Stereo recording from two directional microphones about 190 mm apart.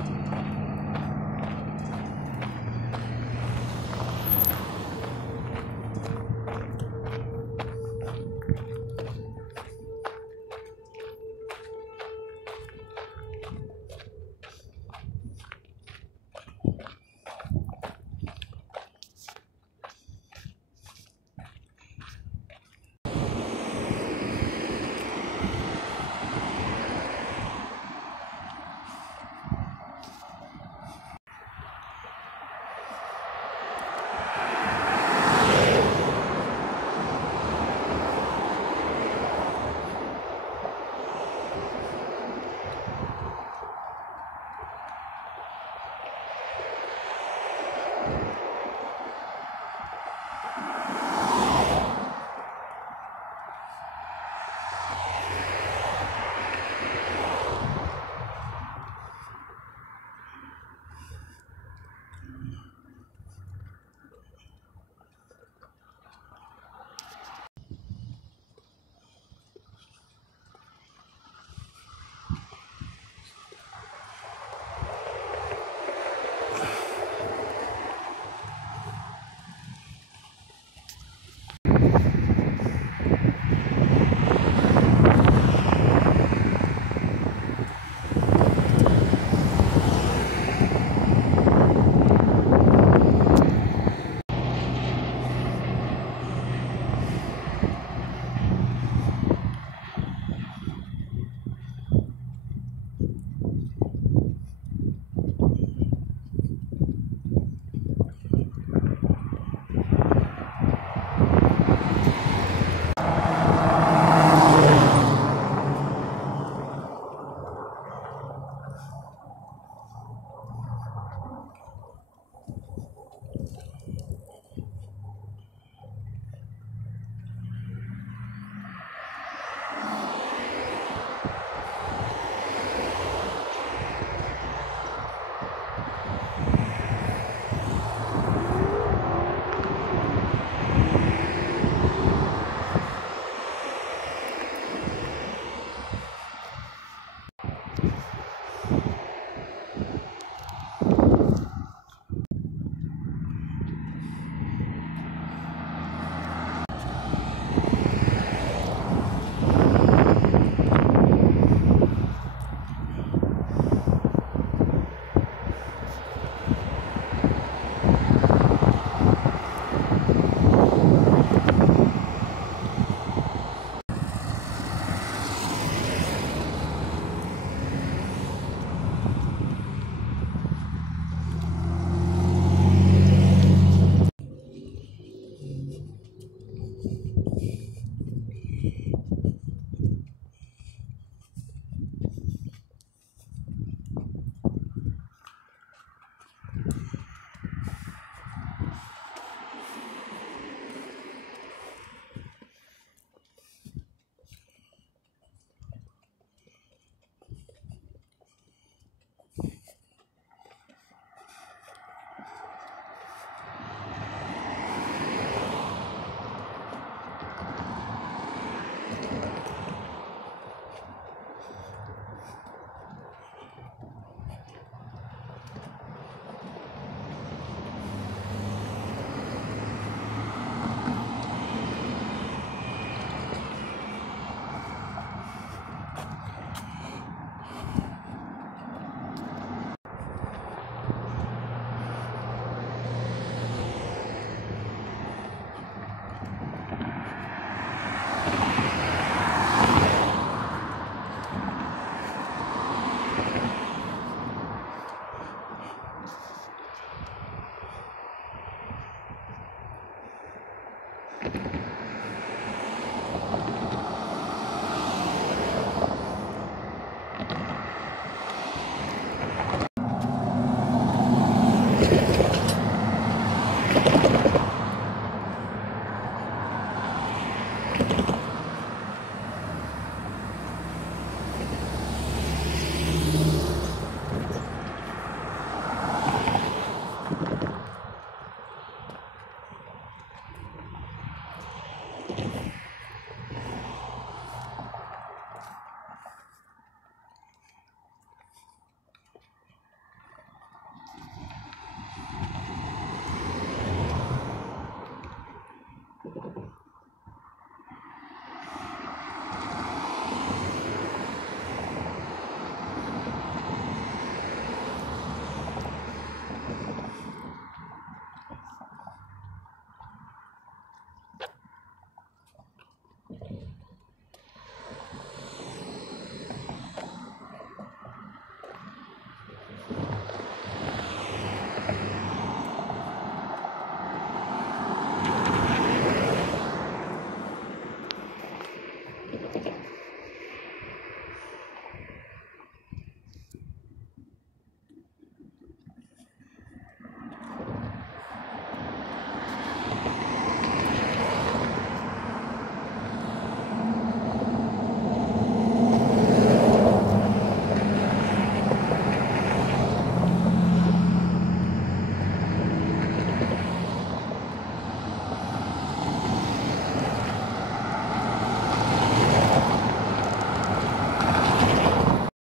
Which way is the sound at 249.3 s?
15° right (ahead or behind).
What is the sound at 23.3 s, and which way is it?
Waves, 30° right (ahead or behind).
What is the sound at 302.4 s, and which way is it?
Vehicle, 35° right (ahead or behind).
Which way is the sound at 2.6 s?
45° right (ahead or behind).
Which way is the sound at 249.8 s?
45° right (ahead or behind).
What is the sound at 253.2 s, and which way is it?
Vehicle, 50° right (ahead or behind).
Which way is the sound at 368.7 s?
35° right (ahead or behind).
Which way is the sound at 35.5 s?
40° right (ahead or behind).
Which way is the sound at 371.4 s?
40° right (ahead or behind).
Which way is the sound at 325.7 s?
50° right (ahead or behind).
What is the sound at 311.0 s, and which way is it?
Vehicle, 25° right (ahead or behind).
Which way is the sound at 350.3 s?
45° right (ahead or behind).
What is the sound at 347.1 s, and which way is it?
Vehicle, 20° right (ahead or behind).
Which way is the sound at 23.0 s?
25° right (ahead or behind).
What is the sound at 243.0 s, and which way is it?
Vehicle, 25° right (ahead or behind).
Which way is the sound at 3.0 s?
50° right (ahead or behind).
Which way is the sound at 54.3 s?
15° right (ahead or behind).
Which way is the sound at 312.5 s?
20° right (ahead or behind).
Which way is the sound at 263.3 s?
25° right (ahead or behind).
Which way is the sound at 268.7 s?
45° right (ahead or behind).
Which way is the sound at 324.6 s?
25° right (ahead or behind).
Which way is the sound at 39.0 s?
45° right (ahead or behind).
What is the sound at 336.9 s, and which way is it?
Vehicle, 25° left (ahead or behind).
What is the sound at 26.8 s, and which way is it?
Vehicle, 50° right (ahead or behind).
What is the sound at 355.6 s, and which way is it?
Vehicle, 40° right (ahead or behind).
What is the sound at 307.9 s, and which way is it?
Vehicle, 10° right (ahead or behind).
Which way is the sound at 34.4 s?
10° right (ahead or behind).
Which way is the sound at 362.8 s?
50° right (ahead or behind).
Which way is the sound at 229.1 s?
50° right (ahead or behind).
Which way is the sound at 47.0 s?
30° right (ahead or behind).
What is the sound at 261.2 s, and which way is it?
Vehicle, 50° right (ahead or behind).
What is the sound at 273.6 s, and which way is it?
Boat, 45° right (ahead or behind).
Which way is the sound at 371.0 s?
25° right (ahead or behind).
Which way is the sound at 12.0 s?
5° right (ahead or behind).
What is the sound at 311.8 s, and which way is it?
Vehicle, 50° right (ahead or behind).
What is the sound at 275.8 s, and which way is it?
Vehicle, 15° right (ahead or behind).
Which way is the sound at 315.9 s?
50° right (ahead or behind).